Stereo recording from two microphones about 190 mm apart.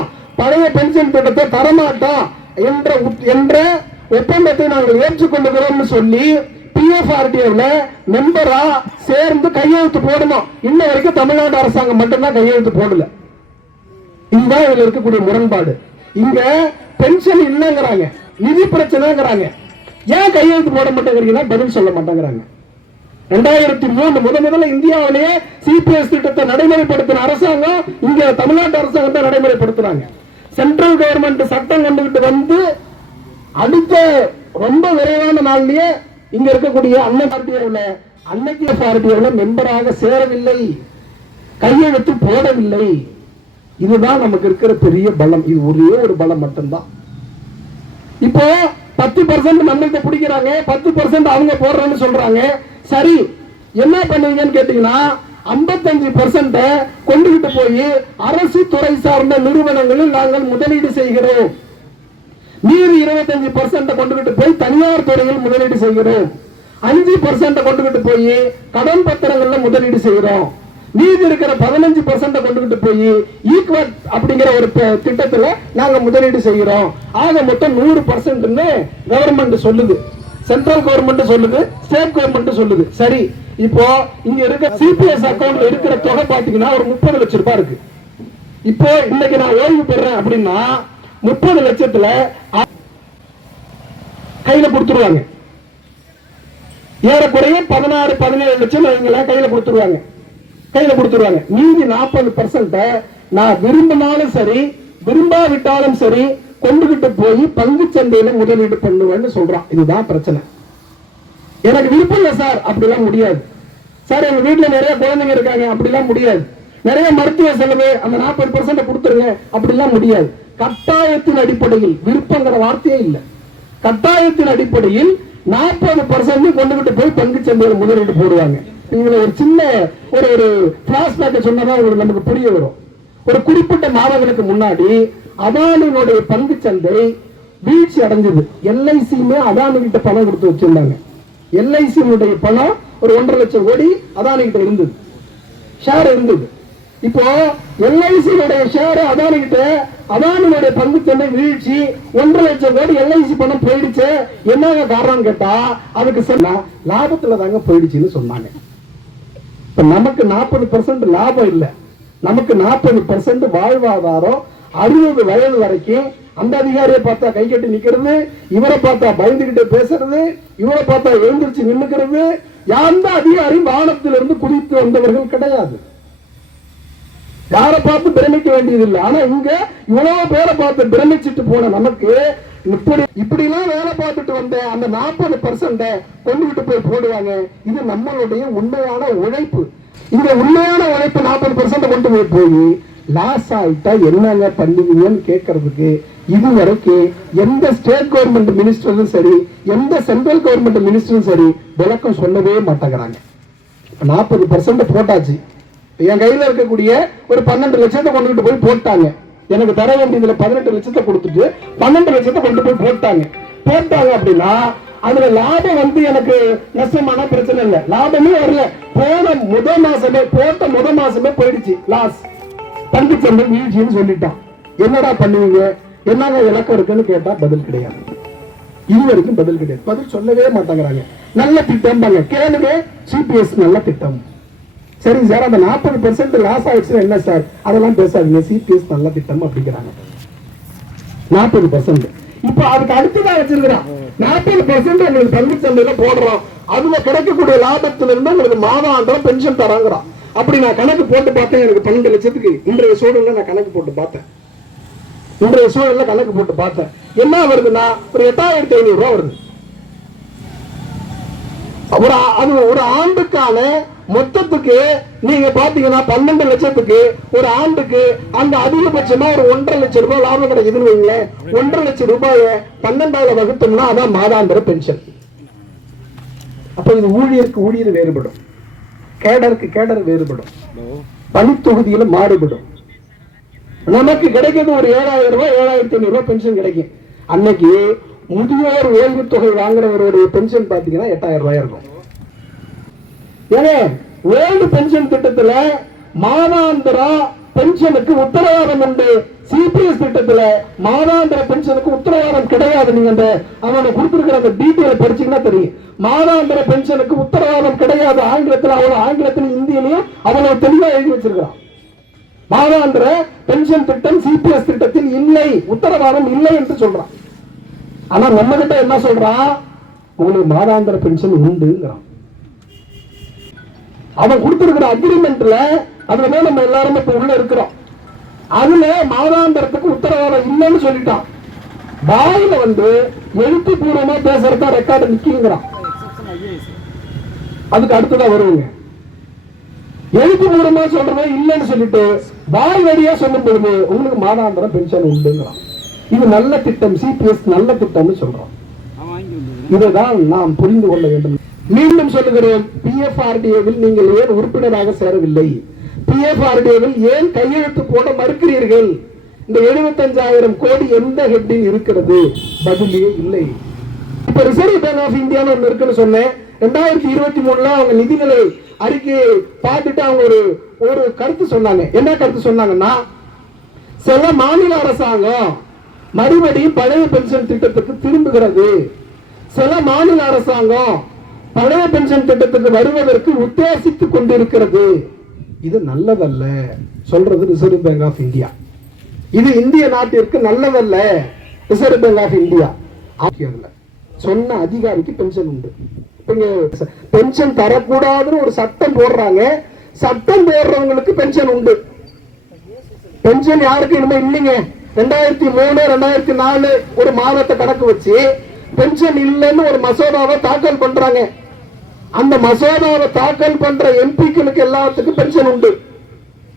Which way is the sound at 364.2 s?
25° right (ahead or behind).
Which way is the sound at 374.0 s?
30° right (ahead or behind).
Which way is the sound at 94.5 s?
30° right (ahead or behind).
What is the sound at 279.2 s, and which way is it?
A man's voice, 25° right (ahead or behind).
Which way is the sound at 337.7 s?
25° right (ahead or behind).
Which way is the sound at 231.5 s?
25° right (ahead or behind).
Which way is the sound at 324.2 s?
25° right (ahead or behind).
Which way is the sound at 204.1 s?
25° right (ahead or behind).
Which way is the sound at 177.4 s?
30° right (ahead or behind).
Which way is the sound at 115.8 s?
30° right (ahead or behind).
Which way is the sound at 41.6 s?
30° right (ahead or behind).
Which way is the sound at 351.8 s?
25° right (ahead or behind).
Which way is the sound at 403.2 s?
20° right (ahead or behind).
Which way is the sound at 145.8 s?
30° right (ahead or behind).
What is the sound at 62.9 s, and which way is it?
A man's voice, 25° right (ahead or behind).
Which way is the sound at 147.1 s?
30° right (ahead or behind).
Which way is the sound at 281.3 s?
20° right (ahead or behind).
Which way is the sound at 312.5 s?
30° right (ahead or behind).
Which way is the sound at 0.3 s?
25° right (ahead or behind).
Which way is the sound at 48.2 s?
25° right (ahead or behind).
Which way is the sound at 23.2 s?
25° right (ahead or behind).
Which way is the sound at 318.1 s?
25° right (ahead or behind).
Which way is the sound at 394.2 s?
25° right (ahead or behind).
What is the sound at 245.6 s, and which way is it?
Speech, 30° right (ahead or behind).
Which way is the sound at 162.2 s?
30° right (ahead or behind).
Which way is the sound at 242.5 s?
40° right (ahead or behind).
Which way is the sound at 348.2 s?
20° right (ahead or behind).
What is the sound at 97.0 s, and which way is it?
A man's voice, 30° right (ahead or behind).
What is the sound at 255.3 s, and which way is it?
Speech, 25° right (ahead or behind).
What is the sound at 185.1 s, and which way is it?
Speech, 20° right (ahead or behind).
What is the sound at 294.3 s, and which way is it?
A man's voice, 30° right (ahead or behind).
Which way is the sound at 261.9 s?
30° right (ahead or behind).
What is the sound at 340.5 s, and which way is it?
A man's voice, 25° right (ahead or behind).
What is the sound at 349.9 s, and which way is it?
A man's voice, 25° right (ahead or behind).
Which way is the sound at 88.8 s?
30° right (ahead or behind).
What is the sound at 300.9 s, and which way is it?
Speech, 30° right (ahead or behind).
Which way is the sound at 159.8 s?
25° right (ahead or behind).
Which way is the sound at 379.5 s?
25° right (ahead or behind).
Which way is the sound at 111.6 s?
25° right (ahead or behind).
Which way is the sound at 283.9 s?
25° right (ahead or behind).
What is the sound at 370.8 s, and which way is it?
Speech, 25° right (ahead or behind).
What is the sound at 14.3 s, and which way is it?
Speech, 25° right (ahead or behind).